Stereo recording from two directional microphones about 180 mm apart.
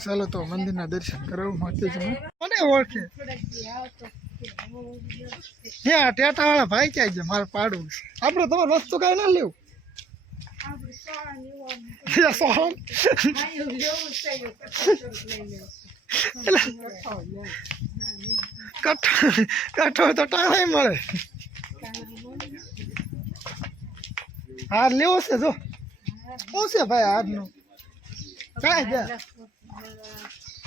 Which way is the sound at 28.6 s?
15° left (ahead or behind).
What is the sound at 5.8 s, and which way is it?
Speech, 10° left (ahead or behind).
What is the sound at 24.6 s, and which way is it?
Speech, 15° left (ahead or behind).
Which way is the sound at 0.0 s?
Centre (ahead or behind).